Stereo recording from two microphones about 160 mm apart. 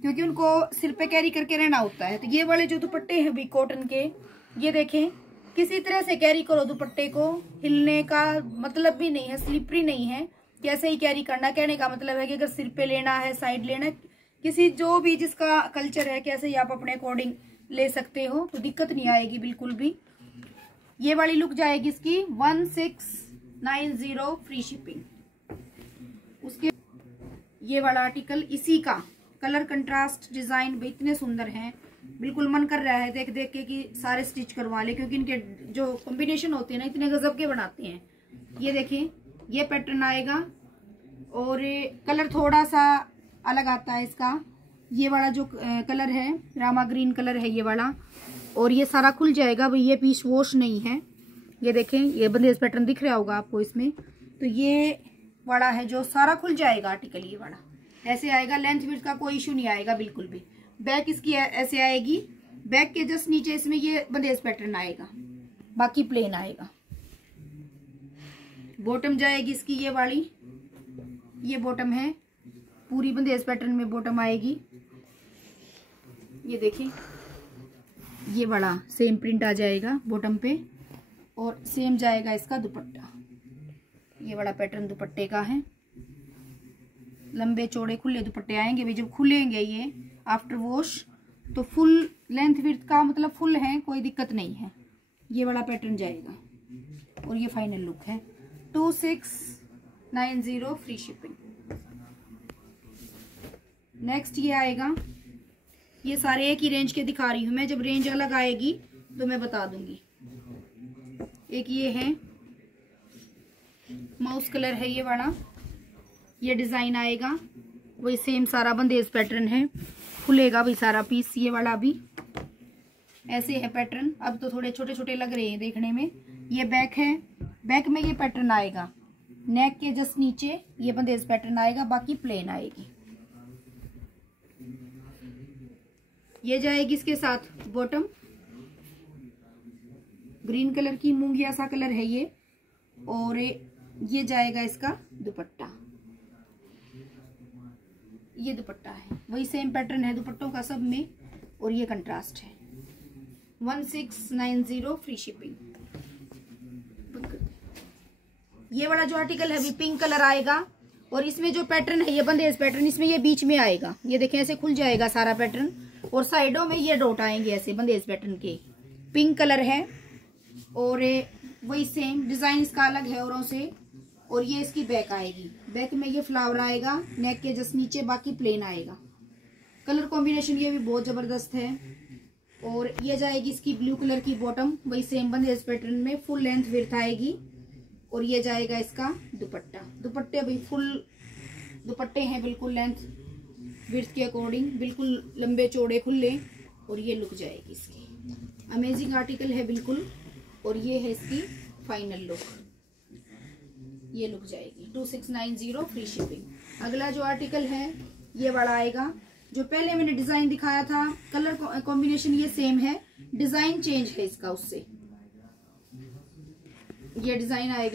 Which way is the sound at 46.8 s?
10° right (ahead or behind).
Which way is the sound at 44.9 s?
20° right (ahead or behind).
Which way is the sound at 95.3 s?
35° left (ahead or behind).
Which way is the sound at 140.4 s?
20° right (ahead or behind).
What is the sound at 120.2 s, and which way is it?
A woman's voice, 10° right (ahead or behind).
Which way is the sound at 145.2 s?
10° right (ahead or behind).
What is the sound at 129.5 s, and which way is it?
A woman's voice, 35° right (ahead or behind).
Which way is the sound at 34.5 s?
15° right (ahead or behind).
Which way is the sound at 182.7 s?
15° right (ahead or behind).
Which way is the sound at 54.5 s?
10° left (ahead or behind).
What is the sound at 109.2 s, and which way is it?
Speech, 15° right (ahead or behind).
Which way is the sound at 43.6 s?
30° left (ahead or behind).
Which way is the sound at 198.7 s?
55° right (ahead or behind).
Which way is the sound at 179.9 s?
5° right (ahead or behind).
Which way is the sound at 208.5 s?
15° right (ahead or behind).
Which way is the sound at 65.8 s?
25° right (ahead or behind).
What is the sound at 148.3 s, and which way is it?
A woman's voice, 15° left (ahead or behind).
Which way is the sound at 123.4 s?
5° left (ahead or behind).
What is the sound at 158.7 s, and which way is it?
A woman's voice, 15° right (ahead or behind).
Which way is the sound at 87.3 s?
5° right (ahead or behind).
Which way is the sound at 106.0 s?
5° right (ahead or behind).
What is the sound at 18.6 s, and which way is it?
Speech, 15° left (ahead or behind).